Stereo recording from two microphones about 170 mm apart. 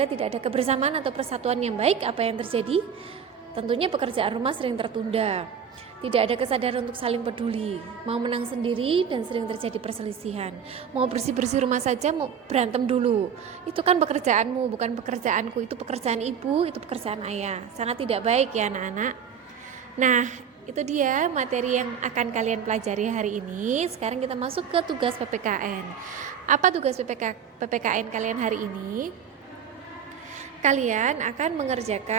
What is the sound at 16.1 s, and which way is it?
A woman's voice, 40° right (ahead or behind).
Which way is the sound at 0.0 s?
35° right (ahead or behind).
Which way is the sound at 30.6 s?
45° right (ahead or behind).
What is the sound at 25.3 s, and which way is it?
A woman's voice, 50° right (ahead or behind).